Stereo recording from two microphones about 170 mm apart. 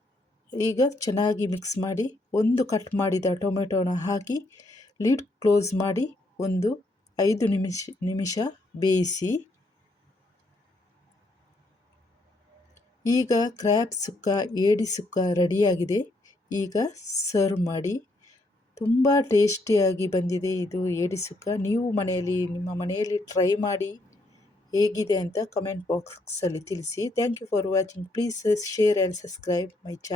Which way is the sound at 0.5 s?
20° left (ahead or behind).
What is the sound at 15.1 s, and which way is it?
A woman's voice, 20° left (ahead or behind).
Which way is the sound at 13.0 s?
20° left (ahead or behind).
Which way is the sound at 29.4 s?
20° left (ahead or behind).